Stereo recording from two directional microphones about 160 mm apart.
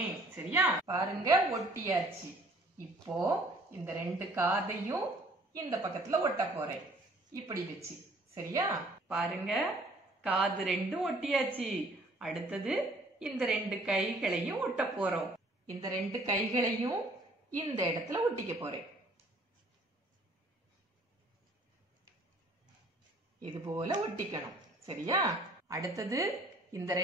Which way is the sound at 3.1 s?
Centre (ahead or behind).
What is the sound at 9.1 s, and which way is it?
A woman's voice, centre (ahead or behind).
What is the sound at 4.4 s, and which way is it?
A woman's voice, 20° right (ahead or behind).